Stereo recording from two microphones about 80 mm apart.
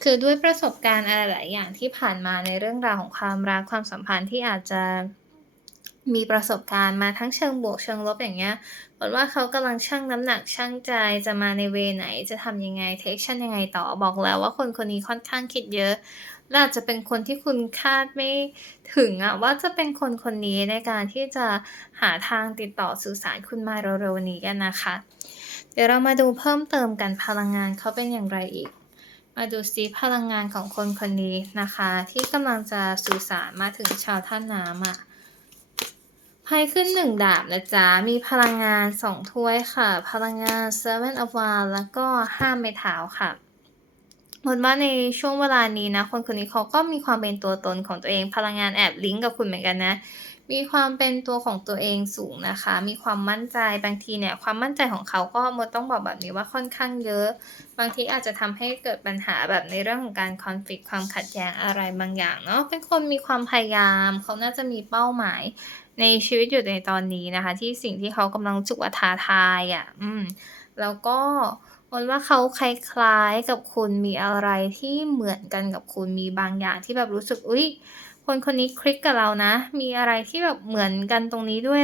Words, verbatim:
คือด้วยประสบการณ์อะไรหลายอย่างที่ผ่านมาในเรื่องราวของความรัก ความสัมพันธ์ที่อาจจะ มีประสบการณ์มาทั้งเชิงบวกเชิงลบ อย่างเงี้ย เหมือนว่าเขากำลังชั่งน้ำหนัก ชั่งใจ จะมาใน เวย์ ไหน จะทำยังไง เทกชันยังไงต่อ บอกแล้วว่าคนคนนี้ค่อนข้างคิดเยอะ และอาจจะเป็นคนที่คุณคาดไม่ถึงอะว่าจะเป็นคนคนนี้ในการที่จะหาทางติดต่อสื่อสารคุณมาเร็ว ๆ นี้อะนะคะ เดี๋ยวเรามาดูเพิ่มเติมกัน พลังงานเขาเป็นอย่างไรอีก มาดูซิพลังงานของคนคนนี้นะคะ ที่กำลังจะสื่อสารมาถึงชาวธาตุน้ำอะ ไพ่ขึ้น หนึ่ง ดาบนะจ๊ะ มีพลังงาน สอง ถ้วยค่ะ พลังงาน Seven of Wands แล้วก็ ห้า ไม้เท้าค่ะ เหมือนว่าในช่วงเวลานี้นะ คนคนนี้เขาก็มีความเป็นตัวตนของตัวเอง พลังงานแอบลิงก์กับคุณเหมือนกันนะ มีความเป็นตัวของตัวเองสูงนะคะ มีความมั่นใจ บางทีเนี่ยความมั่นใจของเขาก็ มดต้องบอกแบบนี้ว่าค่อนข้างเยอะ บางทีอาจจะทำให้เกิดปัญหาแบบในเรื่องของการ conflict ความขัดแย้งอะไรบางอย่างเนาะ เป็นคนมีความพยายาม เขาน่าจะมีเป้าหมายในชีวิตอยู่ในตอนนี้นะคะ ที่สิ่งที่เขากำลังรู้สึกว่าท้าทายอะ อืม แล้วก็มนว่าเขาคล้าย ๆ กับคุณ มีอะไรที่เหมือนกันกับคุณ มีบางอย่างที่แบบรู้สึก อุ๊ย คนคนนี้คลิกกับเรานะ มีอะไรที่แบบเหมือนกันตรงนี้ด้วย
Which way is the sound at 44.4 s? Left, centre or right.
Centre.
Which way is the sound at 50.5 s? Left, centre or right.
Right.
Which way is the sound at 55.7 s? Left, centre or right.
Right.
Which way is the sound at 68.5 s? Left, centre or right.
Centre.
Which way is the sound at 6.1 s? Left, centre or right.
Right.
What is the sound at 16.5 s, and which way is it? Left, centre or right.
A woman's voice, right.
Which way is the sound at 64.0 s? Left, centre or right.
Right.